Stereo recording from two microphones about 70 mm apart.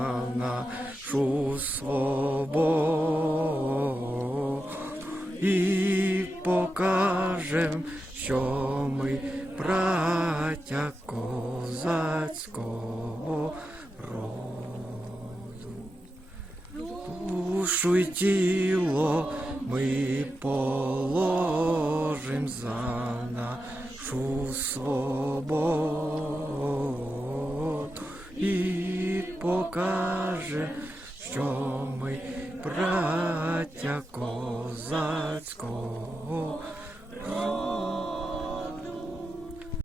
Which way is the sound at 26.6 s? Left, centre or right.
Right.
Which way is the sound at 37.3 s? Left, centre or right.
Centre.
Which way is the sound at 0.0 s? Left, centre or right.
Centre.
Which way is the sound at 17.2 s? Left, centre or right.
Right.